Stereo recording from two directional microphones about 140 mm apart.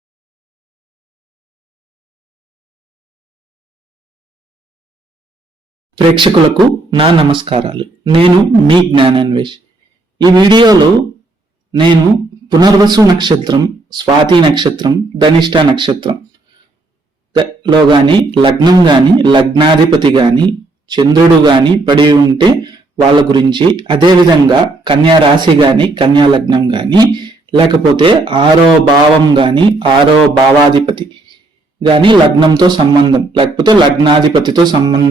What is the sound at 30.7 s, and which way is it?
Speech, 35° right (ahead or behind).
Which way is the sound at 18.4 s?
35° right (ahead or behind).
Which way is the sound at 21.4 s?
35° right (ahead or behind).